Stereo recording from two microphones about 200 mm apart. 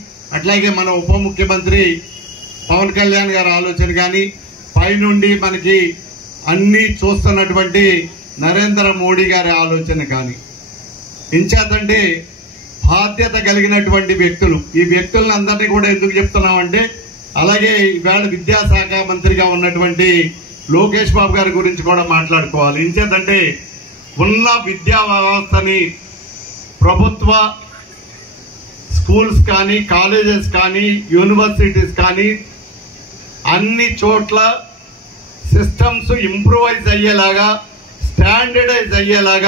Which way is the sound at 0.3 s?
50° right (ahead or behind).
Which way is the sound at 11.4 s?
55° right (ahead or behind).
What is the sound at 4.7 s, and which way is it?
A man's voice, 50° right (ahead or behind).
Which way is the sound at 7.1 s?
50° right (ahead or behind).